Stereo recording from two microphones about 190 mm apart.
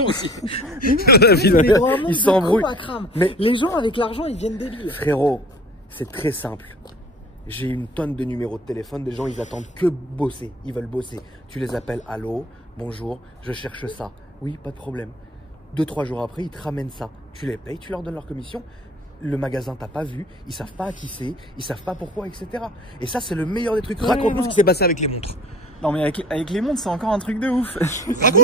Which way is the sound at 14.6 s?
10° left (ahead or behind).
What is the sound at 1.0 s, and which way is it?
Speech, 55° left (ahead or behind).